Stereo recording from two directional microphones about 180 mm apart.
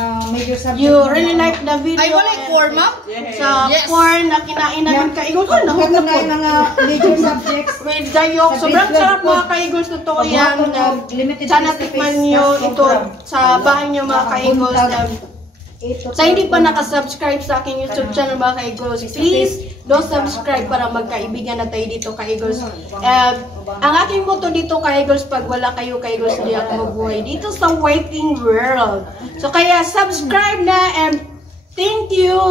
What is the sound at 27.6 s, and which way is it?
A woman's voice, 5° right (ahead or behind).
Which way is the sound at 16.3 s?
Centre (ahead or behind).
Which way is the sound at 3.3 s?
5° right (ahead or behind).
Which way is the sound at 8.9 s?
5° right (ahead or behind).